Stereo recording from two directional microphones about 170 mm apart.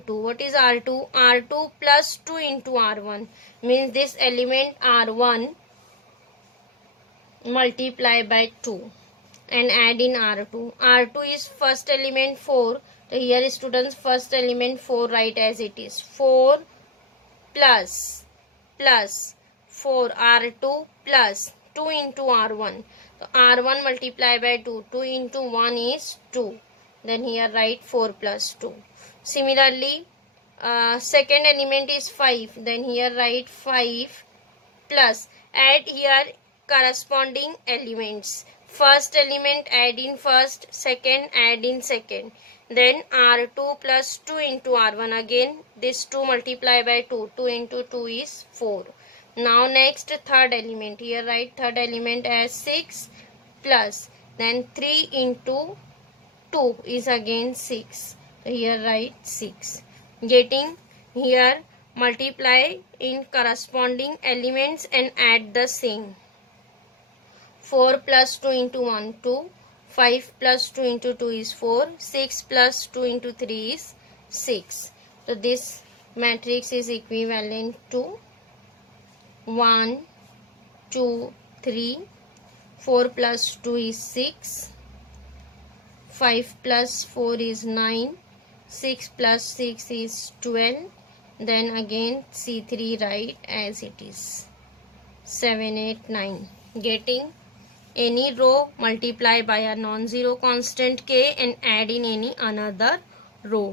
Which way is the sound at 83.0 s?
50° left (ahead or behind).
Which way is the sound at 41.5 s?
65° left (ahead or behind).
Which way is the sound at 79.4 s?
50° left (ahead or behind).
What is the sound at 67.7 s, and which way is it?
A woman's voice, 50° left (ahead or behind).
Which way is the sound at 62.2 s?
60° left (ahead or behind).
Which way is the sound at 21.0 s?
55° left (ahead or behind).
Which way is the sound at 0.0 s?
55° left (ahead or behind).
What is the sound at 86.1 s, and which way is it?
A woman's voice, 50° left (ahead or behind).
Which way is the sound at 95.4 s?
55° left (ahead or behind).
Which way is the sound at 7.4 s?
45° left (ahead or behind).